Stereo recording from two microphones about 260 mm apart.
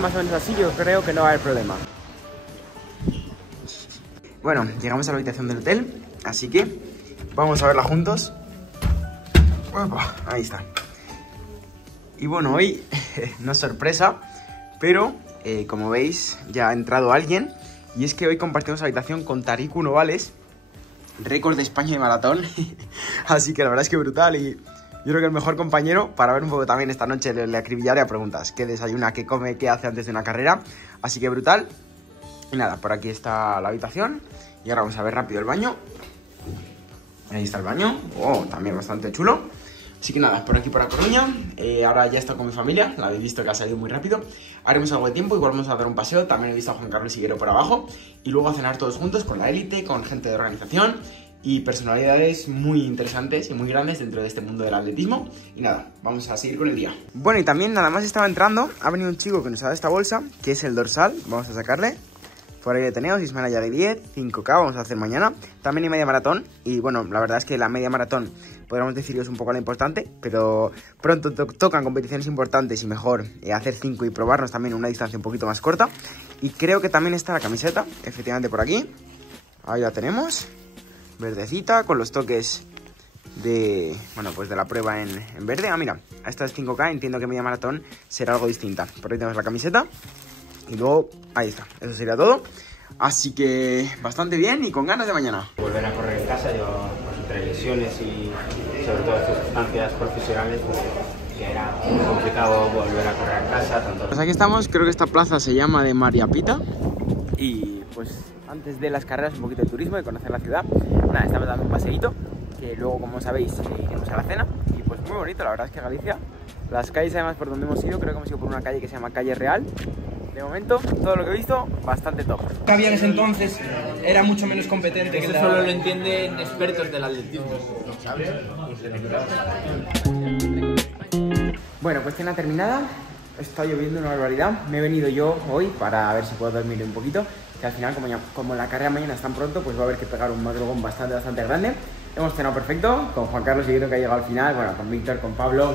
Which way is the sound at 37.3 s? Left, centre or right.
Centre.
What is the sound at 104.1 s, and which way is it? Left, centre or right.
Speech, centre.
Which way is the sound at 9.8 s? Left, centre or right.
Centre.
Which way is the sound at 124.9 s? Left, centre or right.
Right.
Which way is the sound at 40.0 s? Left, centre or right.
Right.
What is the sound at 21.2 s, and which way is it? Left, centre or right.
A man's voice, centre.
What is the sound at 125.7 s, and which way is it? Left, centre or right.
A man's voice, centre.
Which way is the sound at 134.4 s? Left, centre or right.
Centre.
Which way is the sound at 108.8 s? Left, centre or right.
Centre.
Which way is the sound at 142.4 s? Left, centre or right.
Centre.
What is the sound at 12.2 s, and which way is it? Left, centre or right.
Speech, centre.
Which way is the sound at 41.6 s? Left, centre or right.
Right.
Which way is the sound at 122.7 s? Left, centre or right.
Right.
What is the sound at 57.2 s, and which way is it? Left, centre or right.
Speech, centre.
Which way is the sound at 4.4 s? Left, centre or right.
Centre.